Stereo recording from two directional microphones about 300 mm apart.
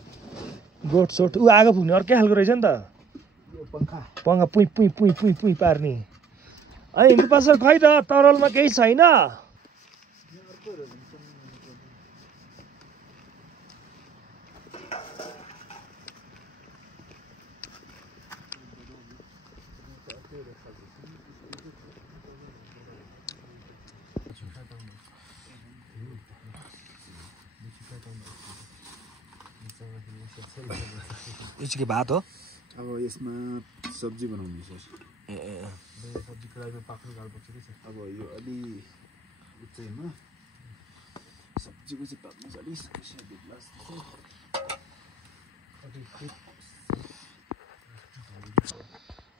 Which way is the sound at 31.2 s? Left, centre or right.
Centre.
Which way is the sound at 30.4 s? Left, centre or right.
Right.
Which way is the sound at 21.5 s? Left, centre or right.
Centre.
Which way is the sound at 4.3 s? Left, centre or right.
Centre.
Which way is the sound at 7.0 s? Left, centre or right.
Centre.